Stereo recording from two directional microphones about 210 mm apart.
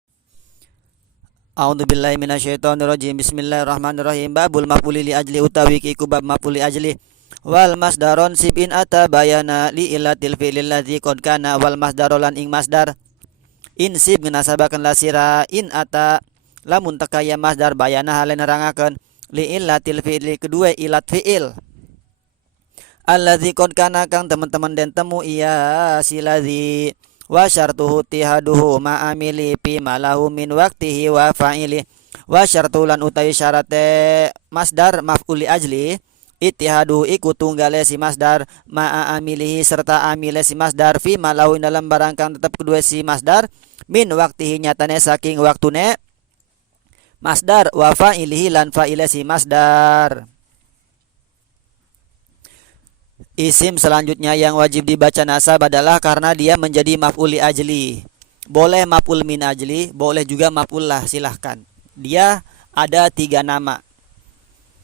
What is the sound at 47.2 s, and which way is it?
Speech, 50° right (ahead or behind).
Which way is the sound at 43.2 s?
55° right (ahead or behind).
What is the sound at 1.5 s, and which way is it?
Speech, 50° right (ahead or behind).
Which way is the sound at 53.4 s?
50° right (ahead or behind).